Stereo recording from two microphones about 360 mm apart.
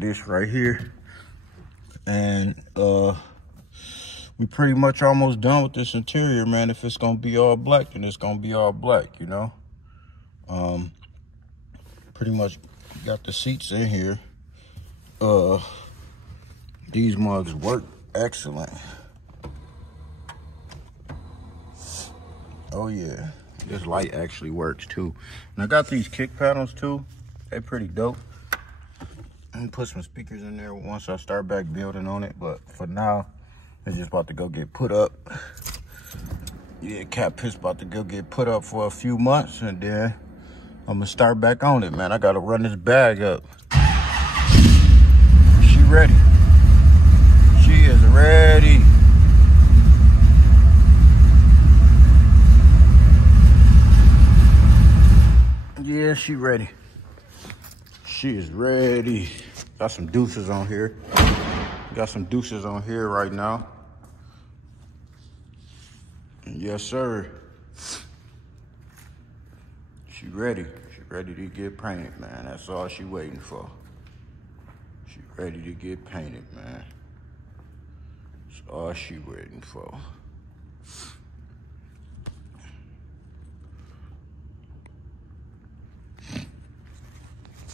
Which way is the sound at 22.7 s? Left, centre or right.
Centre.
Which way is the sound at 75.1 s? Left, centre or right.
Centre.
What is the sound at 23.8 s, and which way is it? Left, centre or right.
Speech, centre.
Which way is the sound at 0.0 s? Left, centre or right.
Centre.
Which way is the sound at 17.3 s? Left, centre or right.
Centre.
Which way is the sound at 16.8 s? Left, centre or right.
Centre.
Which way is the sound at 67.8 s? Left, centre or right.
Centre.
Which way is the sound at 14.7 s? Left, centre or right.
Centre.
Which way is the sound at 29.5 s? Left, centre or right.
Centre.